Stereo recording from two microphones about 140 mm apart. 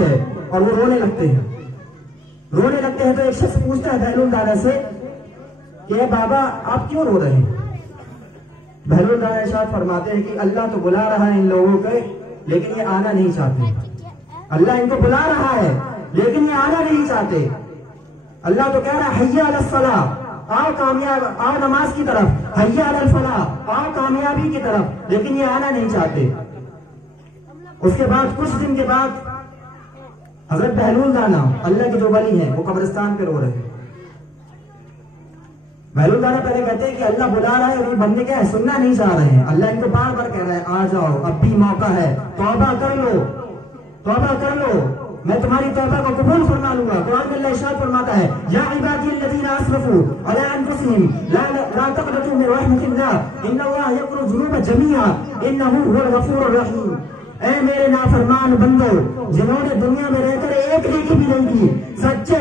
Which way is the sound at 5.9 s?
25° left (ahead or behind).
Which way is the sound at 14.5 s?
20° left (ahead or behind).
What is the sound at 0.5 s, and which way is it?
A man's voice, 20° left (ahead or behind).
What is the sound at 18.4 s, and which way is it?
A man's voice, 25° left (ahead or behind).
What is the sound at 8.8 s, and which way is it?
A man's voice, 25° left (ahead or behind).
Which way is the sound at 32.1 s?
20° left (ahead or behind).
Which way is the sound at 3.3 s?
20° left (ahead or behind).